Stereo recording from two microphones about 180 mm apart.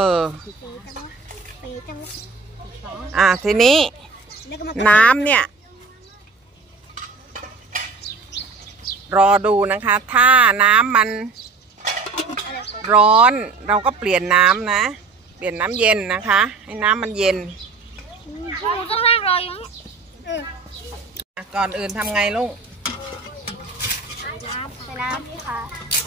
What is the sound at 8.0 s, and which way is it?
Bird, 70° left (ahead or behind).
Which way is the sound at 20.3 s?
80° left.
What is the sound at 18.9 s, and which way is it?
A child's voice, 35° left (ahead or behind).